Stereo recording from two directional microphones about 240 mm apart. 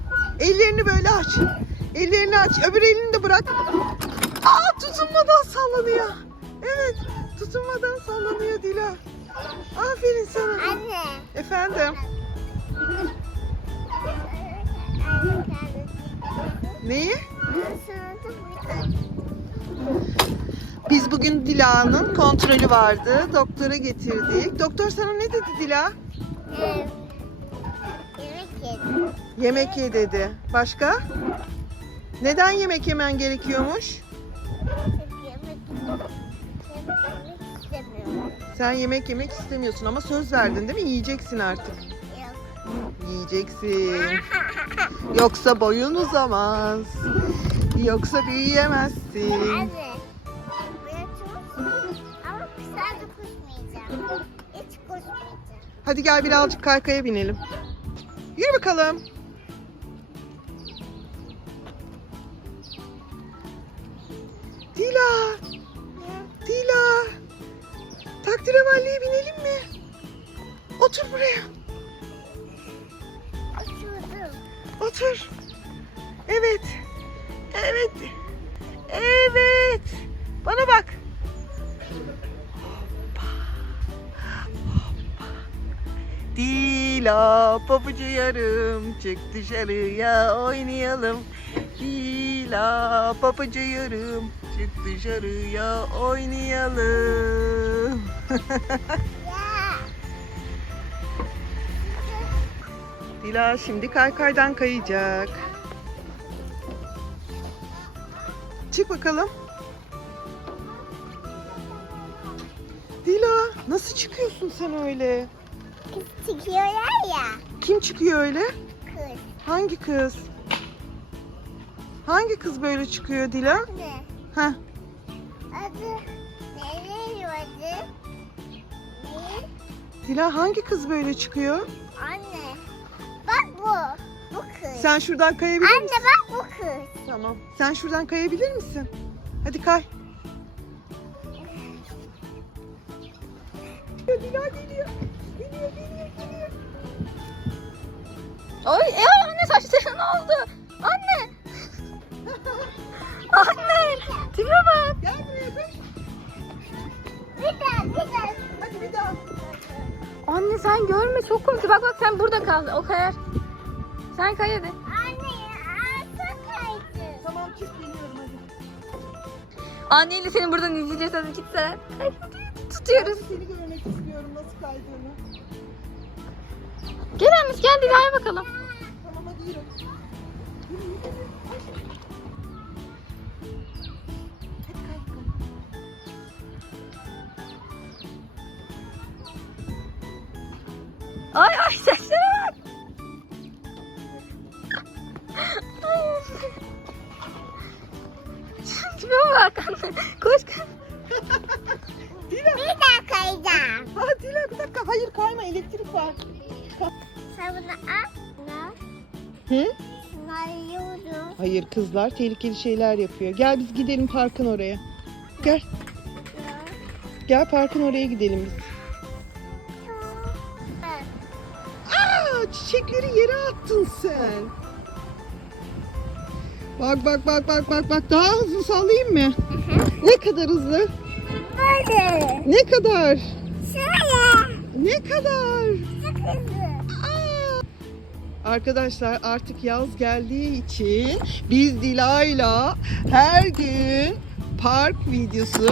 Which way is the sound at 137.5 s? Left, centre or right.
Centre.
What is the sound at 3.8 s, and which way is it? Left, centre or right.
Vehicle, centre.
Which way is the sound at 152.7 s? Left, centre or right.
Centre.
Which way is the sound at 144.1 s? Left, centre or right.
Centre.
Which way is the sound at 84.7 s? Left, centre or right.
Centre.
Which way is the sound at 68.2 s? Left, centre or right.
Centre.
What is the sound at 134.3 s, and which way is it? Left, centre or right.
Music, centre.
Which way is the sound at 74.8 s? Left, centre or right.
Centre.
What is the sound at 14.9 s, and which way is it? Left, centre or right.
Music, centre.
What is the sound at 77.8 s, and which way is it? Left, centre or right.
Speech, centre.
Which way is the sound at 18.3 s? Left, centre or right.
Centre.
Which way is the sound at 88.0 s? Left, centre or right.
Centre.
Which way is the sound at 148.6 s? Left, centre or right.
Centre.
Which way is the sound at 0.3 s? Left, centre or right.
Centre.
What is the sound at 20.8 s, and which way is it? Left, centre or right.
A child's voice, centre.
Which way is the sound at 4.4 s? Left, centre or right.
Centre.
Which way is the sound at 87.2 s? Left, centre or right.
Centre.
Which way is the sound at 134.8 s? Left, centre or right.
Centre.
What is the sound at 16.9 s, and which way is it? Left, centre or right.
A child's voice, centre.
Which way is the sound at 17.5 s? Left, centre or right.
Centre.